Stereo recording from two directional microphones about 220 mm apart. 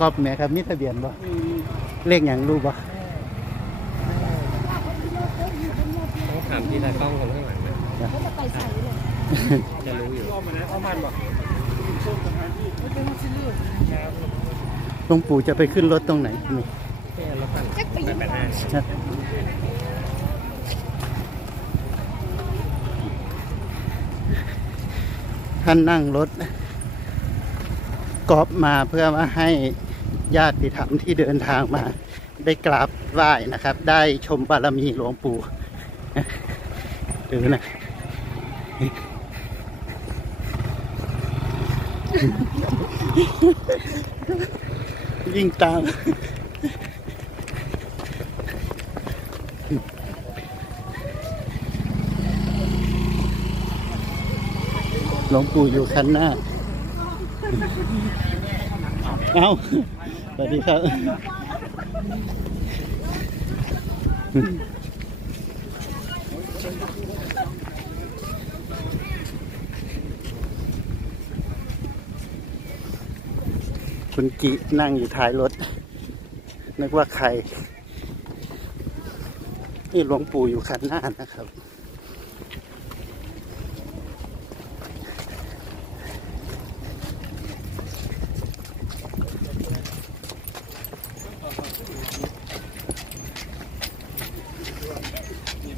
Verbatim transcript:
ชอบแม่ครับมีทะเบียนบ่เลขอย่างรู้บ่ต้องถามที่ตากล้องคนข้างหลังนะจะไปใส่เลยจะรู้อยู่เอามันบ่หลวงปู่จะไปขึ้นรถตรงไหนนี่ไปไปหน้าท่านนั่งรถกอบมาเพื่อมาให้ญาติธรรมที่เดินทางมาได้กราบไหว้นะครับได้ชมบารมีหลวงปู่ดูนะยิ่งตามหลวงปู่อยู่คันหน้าเอาสวัสดีครับคุณกินั่งอยู่ท้ายรถนึกว่าใครนี่หลวงปู่อยู่คันหน้านะครับ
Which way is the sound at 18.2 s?
50° right (ahead or behind).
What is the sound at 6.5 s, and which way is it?
Speech, 50° right (ahead or behind).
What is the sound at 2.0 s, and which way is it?
Speech, 10° left (ahead or behind).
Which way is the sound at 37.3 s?
Centre (ahead or behind).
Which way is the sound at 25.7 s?
Centre (ahead or behind).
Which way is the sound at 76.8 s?
10° right (ahead or behind).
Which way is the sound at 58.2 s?
30° right (ahead or behind).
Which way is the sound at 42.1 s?
45° right (ahead or behind).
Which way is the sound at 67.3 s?
45° right (ahead or behind).